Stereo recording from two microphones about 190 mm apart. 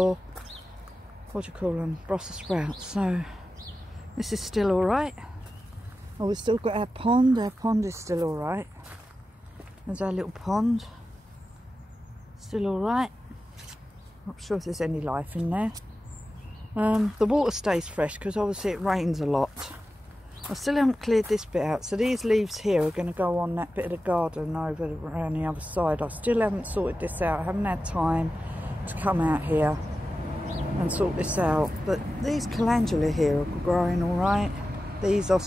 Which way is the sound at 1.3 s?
5° right (ahead or behind).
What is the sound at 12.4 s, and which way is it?
Speech, 5° right (ahead or behind).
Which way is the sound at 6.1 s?
20° right (ahead or behind).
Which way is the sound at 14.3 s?
Centre (ahead or behind).